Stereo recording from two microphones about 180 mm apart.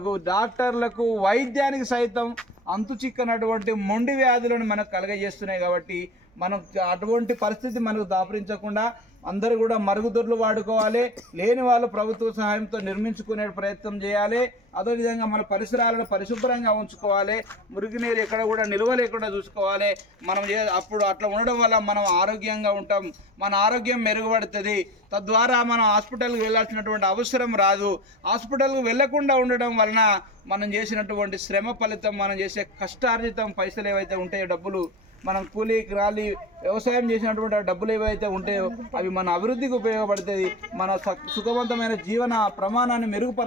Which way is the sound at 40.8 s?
45° right (ahead or behind).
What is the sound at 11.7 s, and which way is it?
A man's voice, 40° right (ahead or behind).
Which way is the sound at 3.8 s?
85° right.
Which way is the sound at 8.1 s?
15° right (ahead or behind).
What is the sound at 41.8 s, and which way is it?
A man's voice, 10° left (ahead or behind).